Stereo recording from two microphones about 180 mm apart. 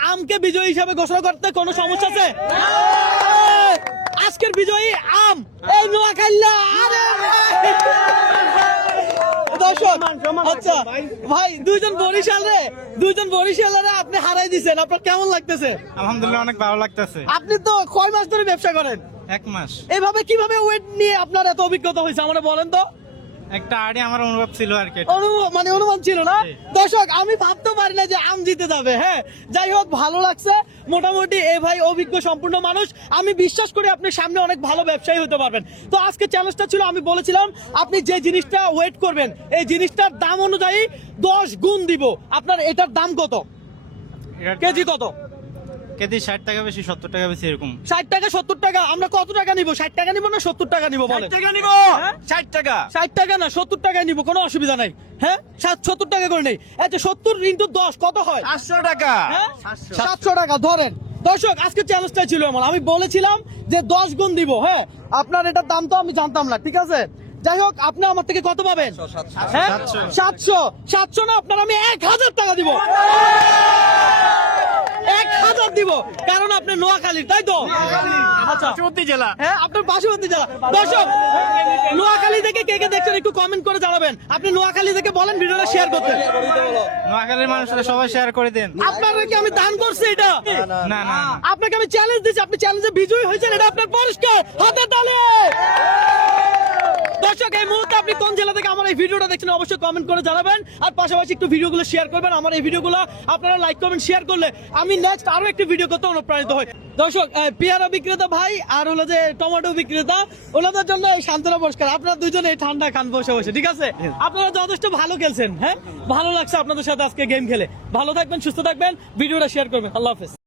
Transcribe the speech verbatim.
আমকে বিজয়ী হিসাবে ঘোষণা করতে কোনো সমস্যা আছে? আজকের বিজয়ী আম, এই নোয়াখাইলা। দর্শক আচ্ছা ভাই, দুইজন বরিশাল রে দুইজন বরিশালের আপনি হারাই দিচ্ছেন, আপনার কেমন লাগতেছে? আলহামদুলিল্লাহ অনেক ভালো লাগতেছে। আপনি তো কয় মাস ধরে ব্যবসা করেন? এক মাস। এইভাবে কিভাবে ওয়েট নিয়ে আপনার এত অভিজ্ঞতা হয়েছে আমাকে বলেন তো। একটা আইডিয়া আমার অনুভব ছিল আর কি, অনুভব মানে অনুমান ছিল না। দর্শক আমি ভাবতে পারি না যে আম জিতে যাবে। হ্যাঁ যাই হোক, ভালো লাগছে মোটামুটি। এই ভাই অভিজ্ঞ সম্পূর্ণ মানুষ, আমি বিশ্বাস করি আপনি সামনে অনেক ভালো ব্যবসায়ী হতে পারবেন। তো আজকে চ্যালেঞ্জটা ছিল, আমি বলেছিলাম আপনি যে জিনিসটা ওয়েট করবেন এই জিনিসটার দাম অনুযায়ী দশ গুণ দিব। আপনার এটার দাম কত? কেজি কত? কেজি ষাট টাকা বেশি, সত্তর টাকা বেশি, এরকম। ষাট টাকা সত্তর টাকা। আমরা কত টাকা নিব? ষাট টাকা নিব না সত্তর টাকা নিব? বলেন। ষাট টাকা নিব। ষাট টাকা ষাট টাকা না সত্তর টাকা নিব, কোনো অসুবিধা নাই। হ্যাঁ সত্তর টাকা করে নেই। আচ্ছা সত্তর ইন্টু দশ কত হয়? সাতশো টাকা। সাতশো টাকা ধরেন। দর্শক আজকে চ্যালেঞ্জটা ছিল আমার, আমি বলেছিলাম যে দশ গুণ দিব। হ্যাঁ আপনার এটার দাম তো আমি জানতাম না, ঠিক আছে। যাই হোক, আপনি আমার থেকে কত পাবেন? সাতশো। সাতশো না আপনার আমি এক হাজার টাকা দিব। এক হাজার দিব, কারণ আপনি নোয়াখালীর, তাই তো? পার্শ্ববর্তী জেলা। হ্যাঁ আপনার পার্শ্ববর্তী জেলা। দর্শক নোয়াখালী থেকে কে কে দেখছেন একটু কমেন্ট করে জানাবেন। আপনি নোয়াখালী থেকে বলেন ভিডিওটা শেয়ার করতে। নোয়াখালীর মানুষরা সবাই শেয়ার করে দেন। আপনারা কি আমি দান করছি এটা? না না, আপনাকে আমি চ্যালেঞ্জ দিচ্ছি, আপনি চ্যালেঞ্জে বিজয়ী হয়েছেন, এটা আপনার পুরস্কার। হাতে তালি। দর্শক এই মুহূর্তে আপনি কোন জেলা থেকে আমার এই ভিডিওটা দেখছেন অবশ্যই কমেন্ট করে জানাবেন, আর পাশাপাশি একটু ভিডিওগুলো শেয়ার করবেন। আমার এই ভিডিওগুলো আপনারা লাইক কমেন্ট শেয়ার করলে আমি নেক্সট আরো একটি ভিডিও করতে অনুপ্রাণিত হই। দর্শক পেয়ারা বিক্রেতা ভাই আর হলো যে টমেটো বিক্রেতা, ওনাদের জন্য এই সান্ত্বনা পুরস্কার। আপনারা দুইজনে এই ঠান্ডা খান বসে বসে, ঠিক আছে? আপনারা যথেষ্ট ভালো খেলছেন। হ্যাঁ ভালো লাগছে আপনাদের সাথে আজকে গেম খেলে। ভালো থাকবেন, সুস্থ থাকবেন, ভিডিওটা শেয়ার করবেন। আল্লাহ হাফেজ।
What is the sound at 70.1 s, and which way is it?
Speech, 25° right (ahead or behind).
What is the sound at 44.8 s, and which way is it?
Speech, 50° right (ahead or behind).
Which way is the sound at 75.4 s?
50° right (ahead or behind).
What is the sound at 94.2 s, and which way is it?
Speech, 35° right (ahead or behind).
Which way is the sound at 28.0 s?
35° right (ahead or behind).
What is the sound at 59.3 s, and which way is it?
Speech, 40° left (ahead or behind).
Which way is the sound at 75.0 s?
40° right (ahead or behind).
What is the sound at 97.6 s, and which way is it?
Speech, 50° right (ahead or behind).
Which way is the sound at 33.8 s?
50° right (ahead or behind).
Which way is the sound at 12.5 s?
35° right (ahead or behind).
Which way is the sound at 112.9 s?
55° right (ahead or behind).